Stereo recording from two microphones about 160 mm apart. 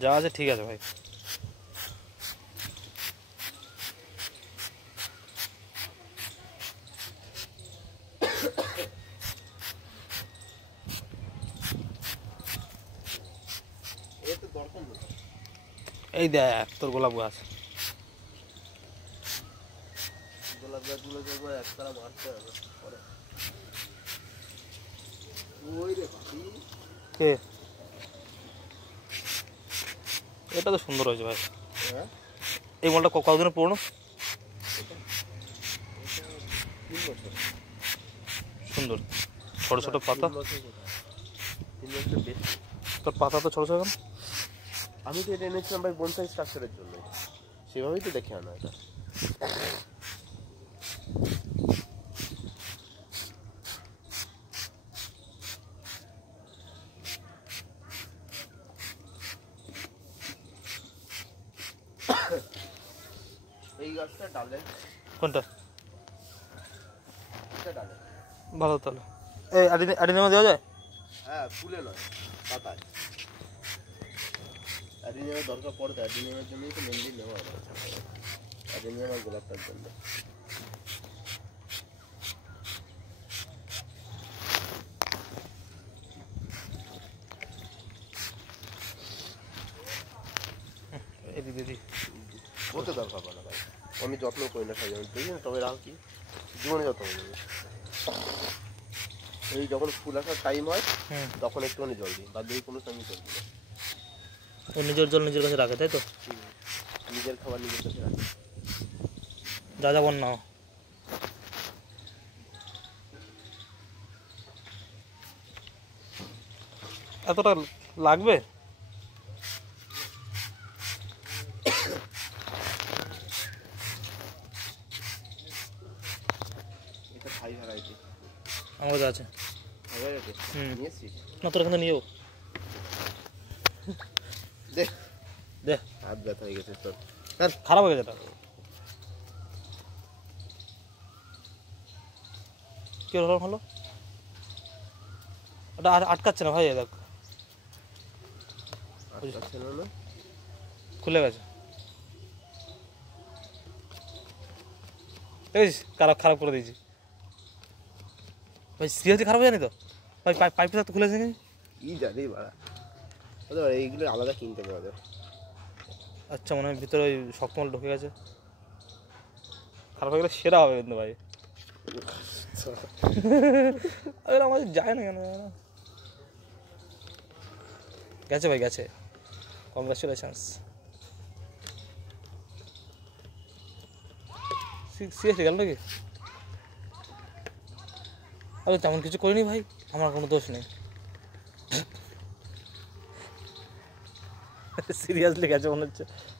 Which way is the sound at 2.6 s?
5° right (ahead or behind).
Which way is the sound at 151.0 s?
60° right (ahead or behind).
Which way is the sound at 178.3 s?
85° right.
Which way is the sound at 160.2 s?
90° right.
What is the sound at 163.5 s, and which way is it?
Speech, 85° right.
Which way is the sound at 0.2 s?
60° right (ahead or behind).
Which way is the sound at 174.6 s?
75° right (ahead or behind).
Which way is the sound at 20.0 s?
5° right (ahead or behind).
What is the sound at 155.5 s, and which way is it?
Speech, 70° right (ahead or behind).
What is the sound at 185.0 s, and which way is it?
Speech, 90° right.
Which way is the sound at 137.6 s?
40° right (ahead or behind).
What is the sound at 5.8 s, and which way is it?
Rub, 10° left (ahead or behind).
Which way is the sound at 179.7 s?
75° right (ahead or behind).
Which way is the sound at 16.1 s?
45° right (ahead or behind).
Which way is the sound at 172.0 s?
50° right (ahead or behind).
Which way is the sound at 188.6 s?
90° right.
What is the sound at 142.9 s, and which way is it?
Speech, 40° right (ahead or behind).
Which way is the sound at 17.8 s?
5° right (ahead or behind).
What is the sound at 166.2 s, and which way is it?
Speech, 70° right (ahead or behind).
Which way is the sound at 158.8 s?
85° right.